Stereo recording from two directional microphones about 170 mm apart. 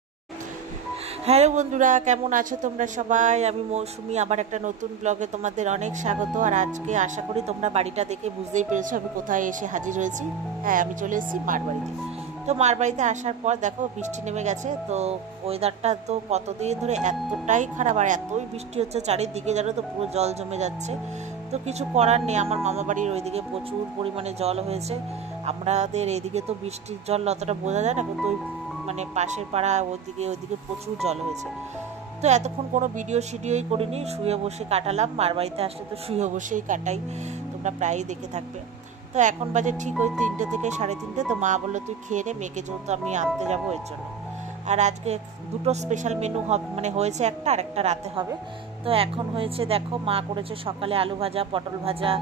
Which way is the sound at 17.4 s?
45° right (ahead or behind).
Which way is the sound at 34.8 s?
40° right (ahead or behind).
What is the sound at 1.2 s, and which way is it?
Speech, 40° right (ahead or behind).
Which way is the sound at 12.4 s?
40° right (ahead or behind).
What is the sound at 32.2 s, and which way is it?
Speech, 40° right (ahead or behind).